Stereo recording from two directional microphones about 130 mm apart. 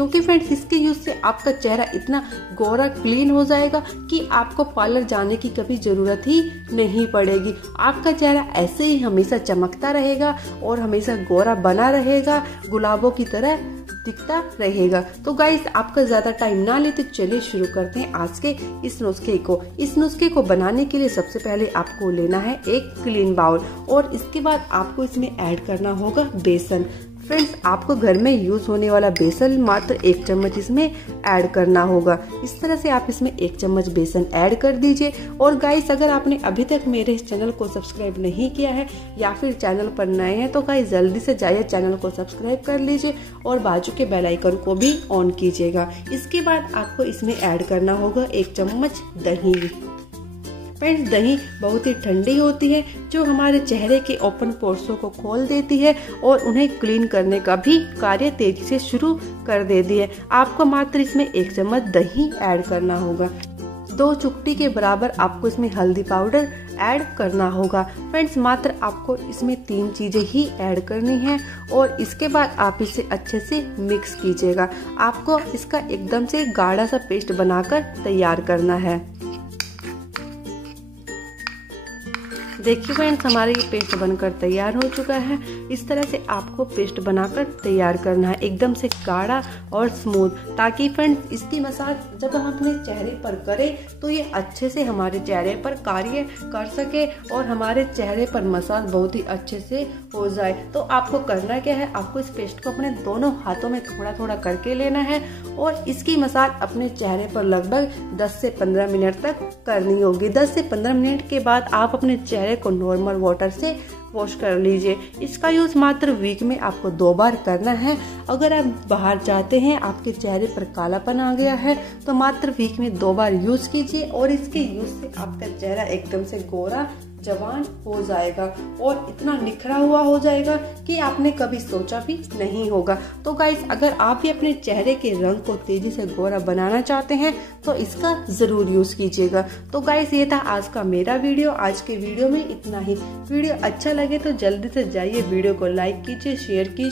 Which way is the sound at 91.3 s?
25° left (ahead or behind).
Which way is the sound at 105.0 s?
15° left (ahead or behind).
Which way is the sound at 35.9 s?
40° left (ahead or behind).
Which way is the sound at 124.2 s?
20° left (ahead or behind).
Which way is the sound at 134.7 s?
75° left (ahead or behind).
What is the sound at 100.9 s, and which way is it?
Speech, 10° left (ahead or behind).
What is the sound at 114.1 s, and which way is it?
Speech, 10° left (ahead or behind).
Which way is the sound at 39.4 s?
30° left (ahead or behind).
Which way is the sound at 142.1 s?
40° left (ahead or behind).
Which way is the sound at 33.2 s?
40° left (ahead or behind).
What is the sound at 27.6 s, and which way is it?
Speech, 25° left (ahead or behind).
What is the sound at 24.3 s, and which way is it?
A woman's voice, 40° left (ahead or behind).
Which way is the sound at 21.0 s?
25° left (ahead or behind).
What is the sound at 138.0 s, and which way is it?
A woman's voice, 40° left (ahead or behind).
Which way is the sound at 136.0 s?
25° left (ahead or behind).